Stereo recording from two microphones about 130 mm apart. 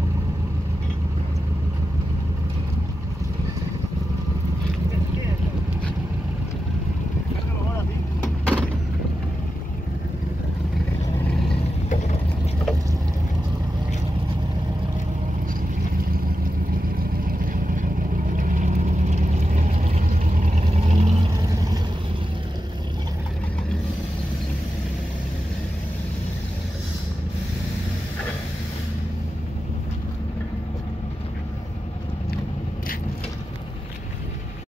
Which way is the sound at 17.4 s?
90° right.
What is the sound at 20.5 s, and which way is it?
Vehicle, 55° right (ahead or behind).